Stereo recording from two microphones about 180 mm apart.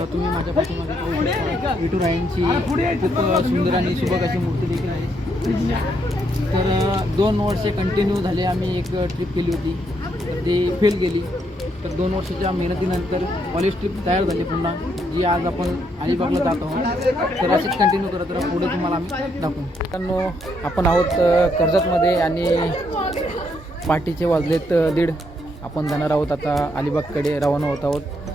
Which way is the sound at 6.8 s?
25° right (ahead or behind).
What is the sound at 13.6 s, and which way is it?
Speech, 35° right (ahead or behind).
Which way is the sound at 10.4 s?
25° right (ahead or behind).